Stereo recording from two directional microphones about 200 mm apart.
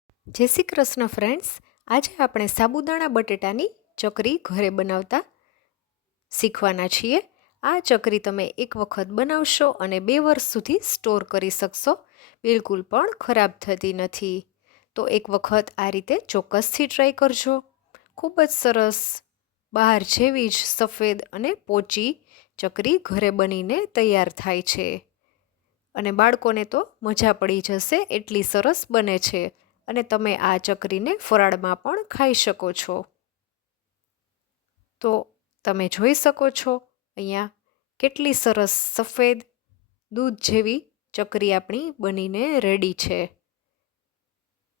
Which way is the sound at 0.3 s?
50° left (ahead or behind).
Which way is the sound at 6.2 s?
45° left (ahead or behind).